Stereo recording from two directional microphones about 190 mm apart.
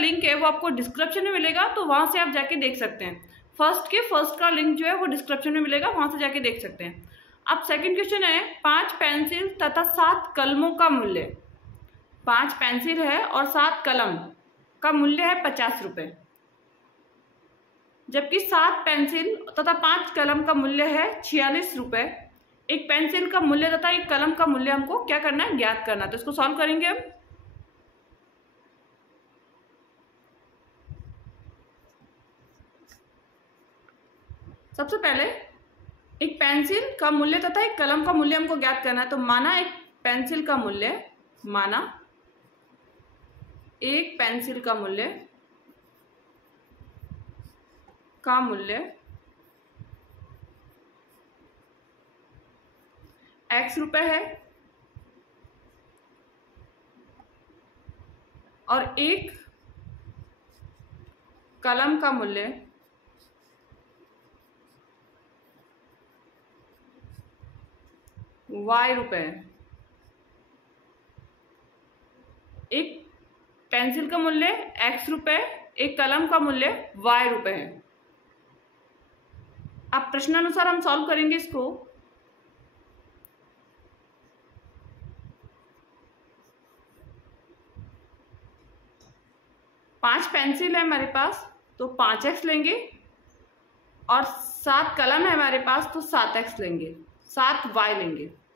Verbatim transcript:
Link है वो आपको डिस्क्रिप्शन में मिलेगा, तो वहाँ से आप जाके देख सकते हैं। फर्स्ट के फर्स्ट का लिंक जो है वो डिस्क्रिप्शन में मिलेगा, वहाँ से जाके देख सकते हैं। अब सेकंड क्वेश्चन है, पांच पेंसिल तथा सात कलमों का मूल्य। पांच पेंसिल है और सात कलम का मूल्य है पचास रुपये, जबकि सात पेंसिल तथा पांच कलम का मूल्य है छियालीस रुपये। एक पेंसिल का मूल्य तथा एक कलम का मूल्य हमको क्या करना है, ज्ञात करना है। तो इसको सॉल्व करेंगे हम। सबसे पहले एक पेंसिल का मूल्य तथा एक कलम का मूल्य हमको ज्ञात करना है। तो माना एक पेंसिल का मूल्य, माना एक पेंसिल का मूल्य का मूल्य एक्स रुपए है और एक कलम का मूल्य वाई रुपए। एक पेंसिल का मूल्य एक्स रुपए, एक कलम का मूल्य वाई रुपए है। अब प्रश्नानुसार हम सॉल्व करेंगे इसको। पांच पेंसिल है हमारे पास तो पांच एक्स लेंगे और सात कलम है हमारे पास तो सात एक्स लेंगे, सात वाई लेंगे।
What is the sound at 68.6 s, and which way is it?
A woman's voice, 15° left (ahead or behind).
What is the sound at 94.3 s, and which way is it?
A woman's voice, 35° left (ahead or behind).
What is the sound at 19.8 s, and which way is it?
A woman's voice, 10° left (ahead or behind).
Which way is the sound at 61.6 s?
15° left (ahead or behind).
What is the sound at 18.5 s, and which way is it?
A woman's voice, 10° left (ahead or behind).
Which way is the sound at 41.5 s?
15° left (ahead or behind).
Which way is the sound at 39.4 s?
15° left (ahead or behind).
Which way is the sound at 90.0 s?
15° left (ahead or behind).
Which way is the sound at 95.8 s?
35° left (ahead or behind).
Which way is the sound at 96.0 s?
15° left (ahead or behind).